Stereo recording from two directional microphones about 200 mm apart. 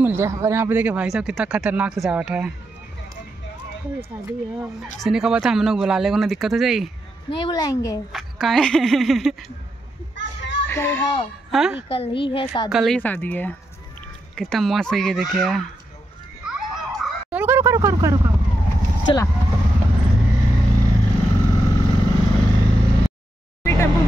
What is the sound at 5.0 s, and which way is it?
Speech, 5° right (ahead or behind).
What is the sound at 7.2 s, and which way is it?
A woman's voice, 20° left (ahead or behind).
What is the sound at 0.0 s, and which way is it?
Speech, 10° right (ahead or behind).